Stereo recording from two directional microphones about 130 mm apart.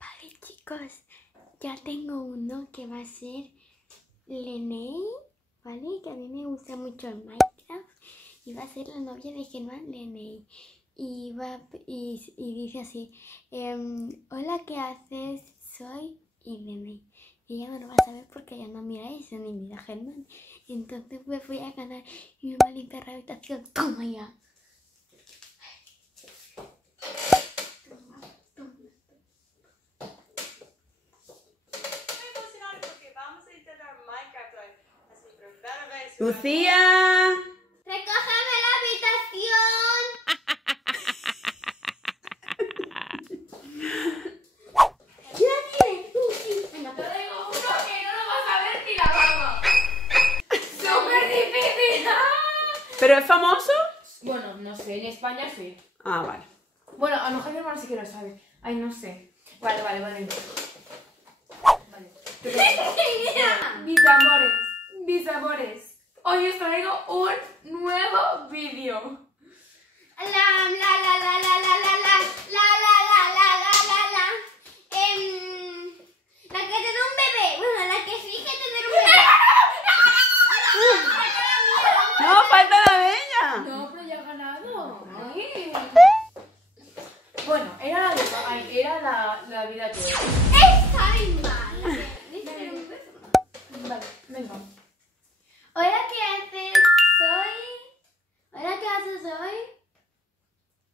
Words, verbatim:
Vale, chicos, ya tengo uno que va a ser Lenei, ¿vale? Que a mí me gusta mucho el Minecraft y va a ser la novia de Germán, Lenei. Y, va, y, y dice así, eh, hola, ¿qué haces? Soy Lenei. Y ella no lo va a saber porque ella no mira eso ni mira a Germán. Y entonces me voy a ganar y me va a limpiar la habitación. ¡Toma ya! ¡Lucía! ¡Recógeme la habitación! ¡Ya viene! Venga, te digo uno que no lo vas a ver ni la vamos. ¡Súper difícil! ¿Pero es famoso? Bueno, no sé, en España sí. Ah, vale. Bueno, a lo mejor mi hermano sí que lo sabe. Ay, no sé. Vale, vale, vale. Vale. Mis amores, mis amores. Hoy os traigo un nuevo vídeo. La la la la la la la la la la la la la la la em, la que tiene un bebé. Bueno, la que finge tener un bebé. No, falta la bella. No, pero ya ha ganado. Ay. Bueno, era la vida, ay, era la, la vida que es. Está bien mal. Vale, venga. Hola, ¿qué haces? Soy... Hola, ¿qué haces hoy?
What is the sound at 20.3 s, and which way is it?
Speech, 15° left (ahead or behind).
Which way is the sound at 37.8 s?
15° left (ahead or behind).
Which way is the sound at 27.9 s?
5° left (ahead or behind).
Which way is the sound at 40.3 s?
Centre (ahead or behind).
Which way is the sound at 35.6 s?
Centre (ahead or behind).